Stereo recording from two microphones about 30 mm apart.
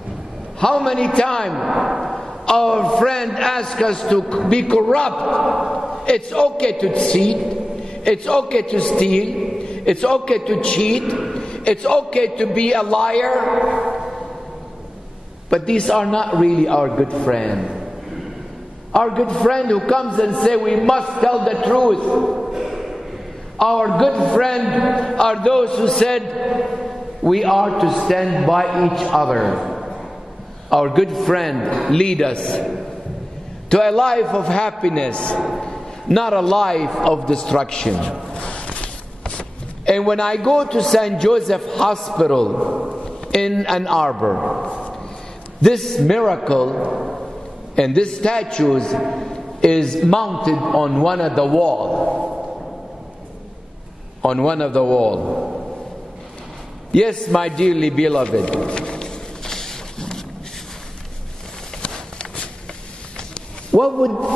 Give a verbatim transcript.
How many times our friend asks us to be corrupt? It's okay to cheat. It's okay to steal. It's okay to cheat. It's okay to be a liar. But these are not really our good friend. Our good friend who comes and says we must tell the truth. Our good friend are those who said we are to stand by each other. Our good friend lead us to a life of happiness, not a life of destruction. And when I go to Saint Joseph Hospital in Ann Arbor, this miracle and this statue is mounted on one of the wall. On one of the wall. Yes, my dearly beloved. What would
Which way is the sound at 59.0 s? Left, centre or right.
Left.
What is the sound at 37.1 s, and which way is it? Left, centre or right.
A man's voice, left.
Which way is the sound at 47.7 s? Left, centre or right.
Left.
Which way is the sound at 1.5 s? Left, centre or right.
Centre.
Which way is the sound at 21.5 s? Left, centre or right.
Centre.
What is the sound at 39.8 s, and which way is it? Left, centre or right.
A man's voice, left.